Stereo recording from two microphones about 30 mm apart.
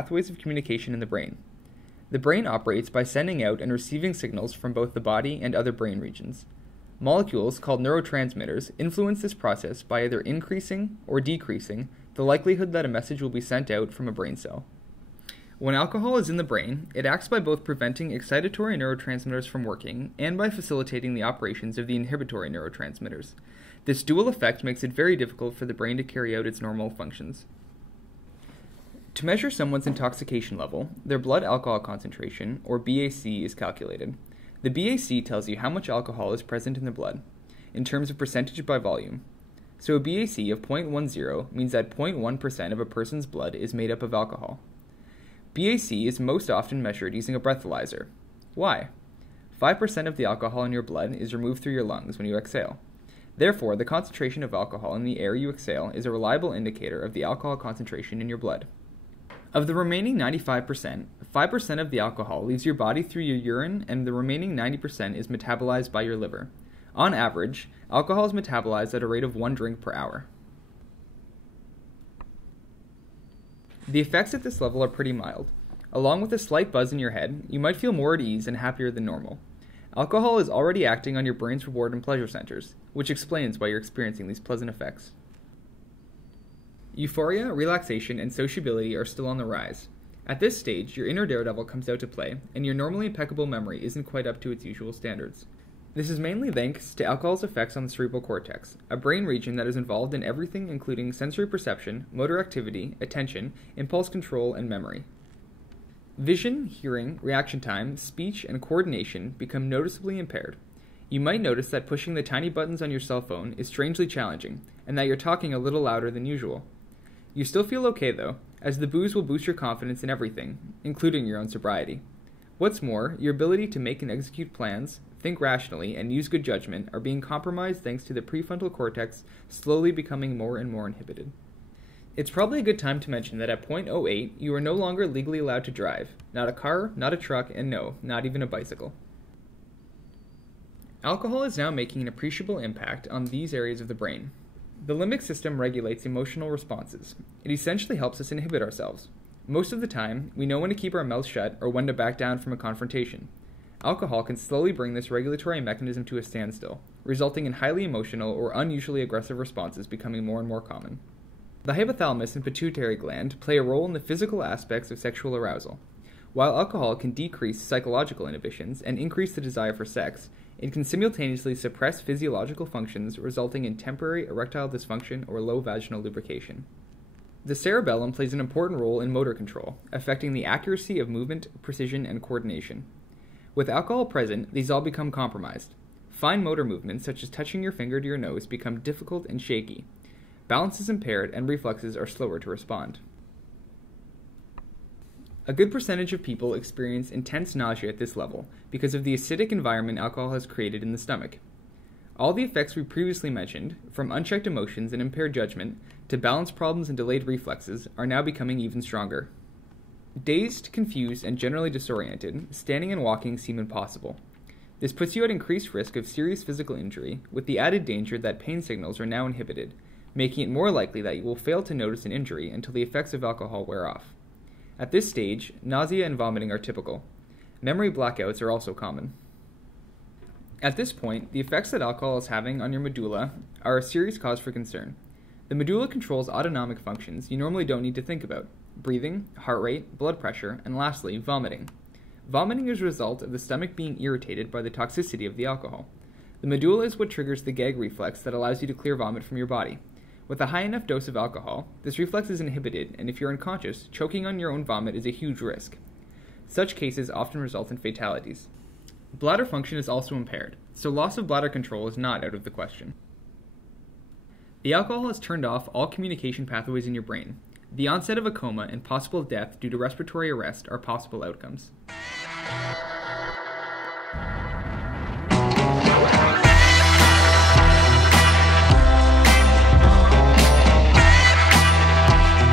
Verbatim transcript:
pathways of communication in the brain. The brain operates by sending out and receiving signals from both the body and other brain regions. Molecules, called neurotransmitters, influence this process by either increasing or decreasing the likelihood that a message will be sent out from a brain cell. When alcohol is in the brain, it acts by both preventing excitatory neurotransmitters from working and by facilitating the operations of the inhibitory neurotransmitters. This dual effect makes it very difficult for the brain to carry out its normal functions. To measure someone's intoxication level, their blood alcohol concentration, or B A C, is calculated. The B A C tells you how much alcohol is present in the blood, in terms of percentage by volume. So a B A C of zero point one zero means that zero point one percent of a person's blood is made up of alcohol. B A C is most often measured using a breathalyzer. Why? five percent of the alcohol in your blood is removed through your lungs when you exhale. Therefore, the concentration of alcohol in the air you exhale is a reliable indicator of the alcohol concentration in your blood. Of the remaining ninety-five percent, five percent of the alcohol leaves your body through your urine, and the remaining ninety percent is metabolized by your liver. On average, alcohol is metabolized at a rate of one drink per hour. The effects at this level are pretty mild. Along with a slight buzz in your head, you might feel more at ease and happier than normal. Alcohol is already acting on your brain's reward and pleasure centers, which explains why you're experiencing these pleasant effects. Euphoria, relaxation, and sociability are still on the rise. At this stage, your inner daredevil comes out to play, and your normally impeccable memory isn't quite up to its usual standards. This is mainly thanks to alcohol's effects on the cerebral cortex, a brain region that is involved in everything including sensory perception, motor activity, attention, impulse control, and memory. Vision, hearing, reaction time, speech, and coordination become noticeably impaired. You might notice that pushing the tiny buttons on your cell phone is strangely challenging, and that you're talking a little louder than usual. You still feel okay though, as the booze will boost your confidence in everything, including your own sobriety. What's more, your ability to make and execute plans, think rationally, and use good judgment are being compromised thanks to the prefrontal cortex slowly becoming more and more inhibited. It's probably a good time to mention that at zero point zero eight, you are no longer legally allowed to drive. Not a car, not a truck, and no, not even a bicycle. Alcohol is now making an appreciable impact on these areas of the brain. The limbic system regulates emotional responses. It essentially helps us inhibit ourselves. Most of the time, we know when to keep our mouths shut or when to back down from a confrontation. Alcohol can slowly bring this regulatory mechanism to a standstill, resulting in highly emotional or unusually aggressive responses becoming more and more common. The hypothalamus and pituitary gland play a role in the physical aspects of sexual arousal. While alcohol can decrease psychological inhibitions and increase the desire for sex, it can simultaneously suppress physiological functions, resulting in temporary erectile dysfunction or low vaginal lubrication. The cerebellum plays an important role in motor control, affecting the accuracy of movement, precision, and coordination. With alcohol present, these all become compromised. Fine motor movements, such as touching your finger to your nose, become difficult and shaky. Balance is impaired, and reflexes are slower to respond. A good percentage of people experience intense nausea at this level because of the acidic environment alcohol has created in the stomach. All the effects we previously mentioned, from unchecked emotions and impaired judgment to balance problems and delayed reflexes, are now becoming even stronger. Dazed, confused, and generally disoriented, standing and walking seem impossible. This puts you at increased risk of serious physical injury, with the added danger that pain signals are now inhibited, making it more likely that you will fail to notice an injury until the effects of alcohol wear off. At this stage, nausea and vomiting are typical. Memory blackouts are also common. At this point, the effects that alcohol is having on your medulla are a serious cause for concern. The medulla controls autonomic functions you normally don't need to think about: breathing, heart rate, blood pressure, and lastly, vomiting. Vomiting is a result of the stomach being irritated by the toxicity of the alcohol. The medulla is what triggers the gag reflex that allows you to clear vomit from your body. With a high enough dose of alcohol, this reflex is inhibited, and if you're unconscious, choking on your own vomit is a huge risk. Such cases often result in fatalities. Bladder function is also impaired, so loss of bladder control is not out of the question. The alcohol has turned off all communication pathways in your brain. The onset of a coma and possible death due to respiratory arrest are possible outcomes.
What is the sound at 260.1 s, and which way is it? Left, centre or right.
Speech, left.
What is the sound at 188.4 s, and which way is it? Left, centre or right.
Speech, left.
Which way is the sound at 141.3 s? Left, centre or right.
Left.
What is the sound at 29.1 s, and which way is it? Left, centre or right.
Speech, left.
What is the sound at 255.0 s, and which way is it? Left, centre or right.
Speech, left.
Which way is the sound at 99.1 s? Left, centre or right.
Left.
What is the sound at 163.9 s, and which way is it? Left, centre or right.
Speech, left.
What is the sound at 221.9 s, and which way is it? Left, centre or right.
Speech, left.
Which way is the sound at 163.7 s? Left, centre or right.
Left.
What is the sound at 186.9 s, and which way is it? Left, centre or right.
Speech, left.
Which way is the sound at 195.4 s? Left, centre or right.
Left.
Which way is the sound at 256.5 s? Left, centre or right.
Left.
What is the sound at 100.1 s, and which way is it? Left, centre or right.
Speech, left.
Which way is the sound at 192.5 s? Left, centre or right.
Left.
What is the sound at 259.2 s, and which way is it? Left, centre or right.
Speech, left.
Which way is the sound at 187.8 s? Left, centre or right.
Left.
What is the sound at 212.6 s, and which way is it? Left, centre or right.
Speech, left.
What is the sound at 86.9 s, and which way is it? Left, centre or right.
Speech, left.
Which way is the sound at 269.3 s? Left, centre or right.
Left.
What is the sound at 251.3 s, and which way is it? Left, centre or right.
Speech, left.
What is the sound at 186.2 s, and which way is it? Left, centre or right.
Speech, left.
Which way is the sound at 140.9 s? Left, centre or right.
Left.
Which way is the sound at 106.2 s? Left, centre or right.
Left.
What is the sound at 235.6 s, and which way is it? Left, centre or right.
Speech, left.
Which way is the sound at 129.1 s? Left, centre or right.
Left.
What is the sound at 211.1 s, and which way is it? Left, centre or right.
Speech, left.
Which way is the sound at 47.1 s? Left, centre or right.
Left.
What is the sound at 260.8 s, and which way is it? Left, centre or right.
Speech, left.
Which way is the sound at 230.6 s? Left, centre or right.
Left.